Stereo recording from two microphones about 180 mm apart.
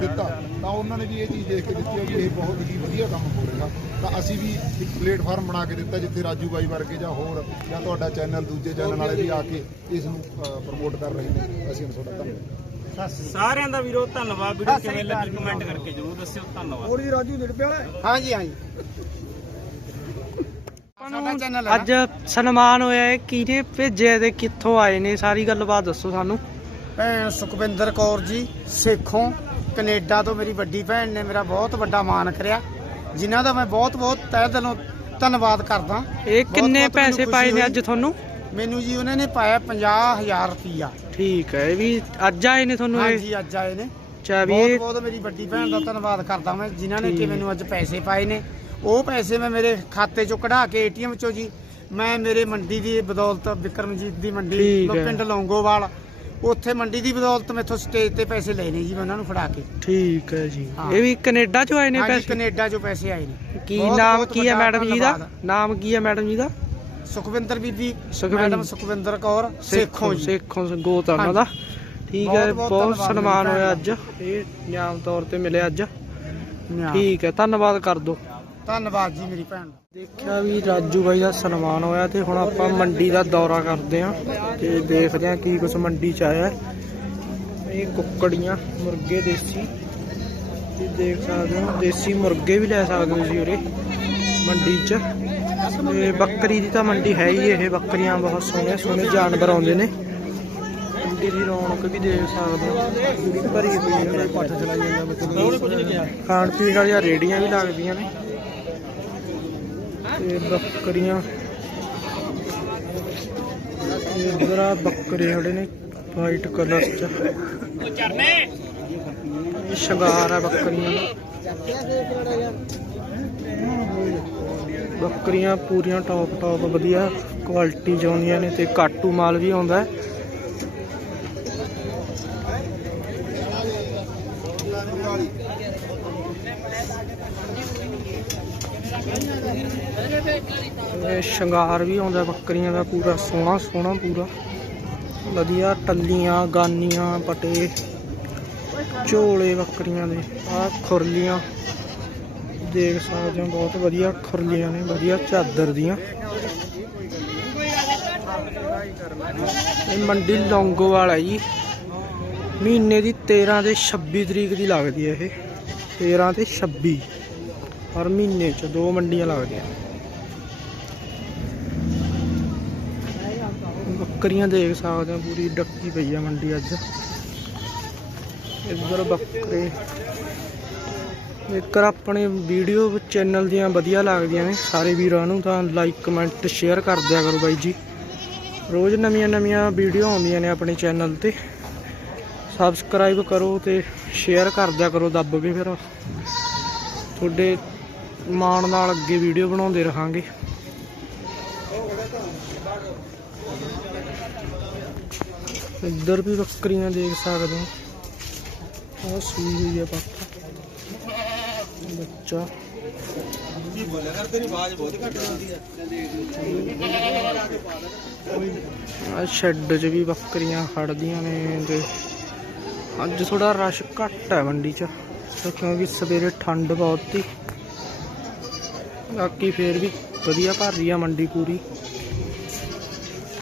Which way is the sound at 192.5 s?
10° right (ahead or behind).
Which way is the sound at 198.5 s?
Centre (ahead or behind).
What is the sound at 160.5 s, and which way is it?
Speech, 5° right (ahead or behind).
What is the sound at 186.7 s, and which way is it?
Speech, 5° right (ahead or behind).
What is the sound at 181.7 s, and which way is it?
Speech, 15° right (ahead or behind).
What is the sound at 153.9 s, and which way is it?
Speech, 5° right (ahead or behind).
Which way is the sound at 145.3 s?
15° right (ahead or behind).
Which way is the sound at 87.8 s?
5° left (ahead or behind).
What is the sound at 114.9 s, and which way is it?
A man's voice, 60° right (ahead or behind).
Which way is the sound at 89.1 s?
55° right (ahead or behind).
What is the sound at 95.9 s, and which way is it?
A man's voice, 5° right (ahead or behind).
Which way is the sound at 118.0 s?
45° right (ahead or behind).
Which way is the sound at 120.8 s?
35° right (ahead or behind).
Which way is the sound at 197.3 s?
10° right (ahead or behind).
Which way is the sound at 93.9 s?
70° right (ahead or behind).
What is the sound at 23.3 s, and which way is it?
Speech, 5° right (ahead or behind).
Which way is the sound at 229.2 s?
5° right (ahead or behind).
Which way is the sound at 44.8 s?
10° left (ahead or behind).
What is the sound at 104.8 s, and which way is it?
Speech, 45° right (ahead or behind).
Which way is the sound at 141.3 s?
5° right (ahead or behind).